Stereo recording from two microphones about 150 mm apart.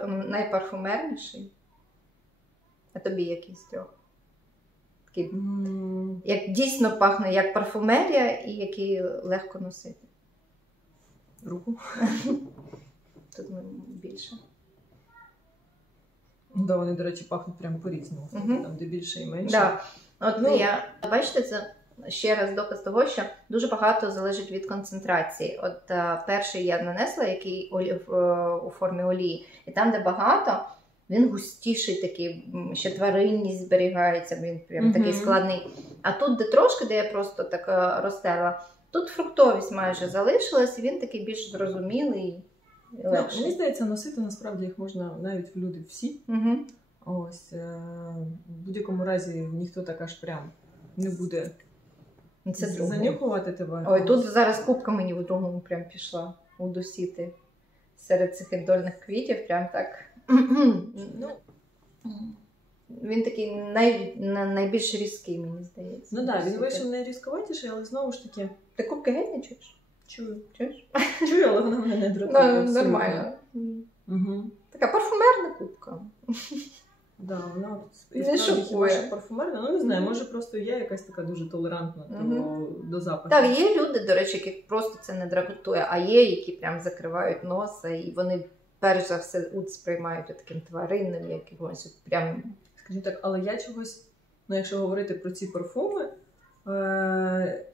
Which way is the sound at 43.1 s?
20° left (ahead or behind).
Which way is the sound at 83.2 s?
10° right (ahead or behind).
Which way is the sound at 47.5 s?
20° left (ahead or behind).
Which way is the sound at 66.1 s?
20° left (ahead or behind).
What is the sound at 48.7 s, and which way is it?
Speech, 20° left (ahead or behind).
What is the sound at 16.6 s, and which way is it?
Speech, 15° left (ahead or behind).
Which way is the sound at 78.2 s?
10° right (ahead or behind).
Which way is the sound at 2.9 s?
10° right (ahead or behind).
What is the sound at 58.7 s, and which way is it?
A woman's voice, 10° right (ahead or behind).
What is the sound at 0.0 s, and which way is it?
A woman's voice, 10° right (ahead or behind).